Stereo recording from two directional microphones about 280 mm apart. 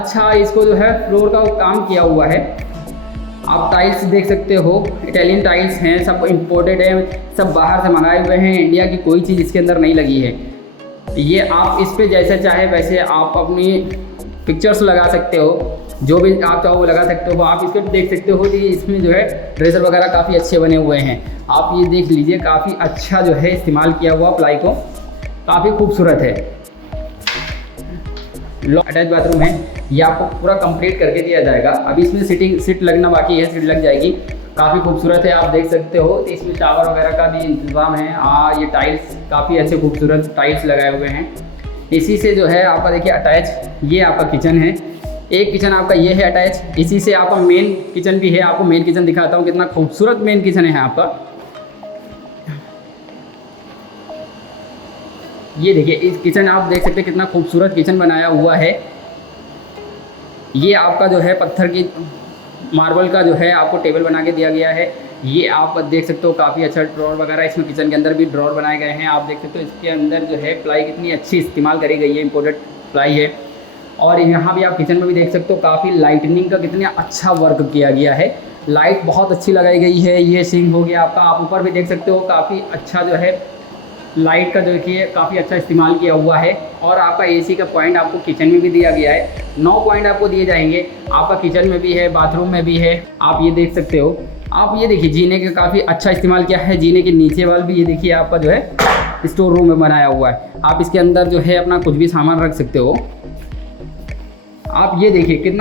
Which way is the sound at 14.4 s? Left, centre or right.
Left.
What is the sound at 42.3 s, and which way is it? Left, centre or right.
Speech, left.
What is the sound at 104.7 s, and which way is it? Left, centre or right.
Speech, left.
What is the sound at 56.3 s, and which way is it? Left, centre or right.
Speech, left.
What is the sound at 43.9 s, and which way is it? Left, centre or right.
Speech, left.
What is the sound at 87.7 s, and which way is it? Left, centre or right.
Speech, left.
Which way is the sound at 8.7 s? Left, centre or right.
Left.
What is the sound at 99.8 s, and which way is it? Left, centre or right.
Speech, left.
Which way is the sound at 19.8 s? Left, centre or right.
Left.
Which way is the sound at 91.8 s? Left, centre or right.
Left.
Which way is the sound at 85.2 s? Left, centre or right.
Left.